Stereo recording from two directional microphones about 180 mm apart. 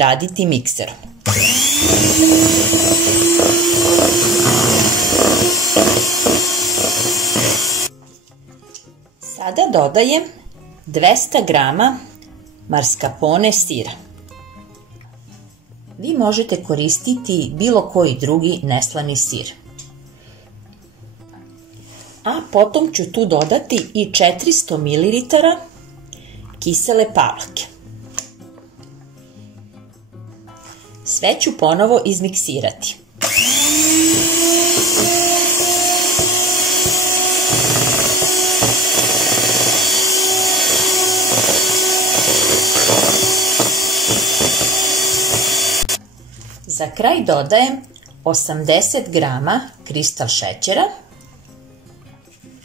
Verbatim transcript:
Taditi Mixer. Sada dodajem dvesta grama mascarpone sira. Vi možete koristiti bilo koji drugi neslani sir. A potom ću tu dodati i četiristo mililitara kisele pavlake. Sve ću ponovo izmiksirati. Za kraj dodajem osamdeset grama kristal šećera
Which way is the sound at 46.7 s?
25° right (ahead or behind).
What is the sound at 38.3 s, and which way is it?
Wood, centre (ahead or behind).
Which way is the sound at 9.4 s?
30° right (ahead or behind).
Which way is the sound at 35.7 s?
Centre (ahead or behind).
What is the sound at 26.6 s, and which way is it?
Speech, 40° right (ahead or behind).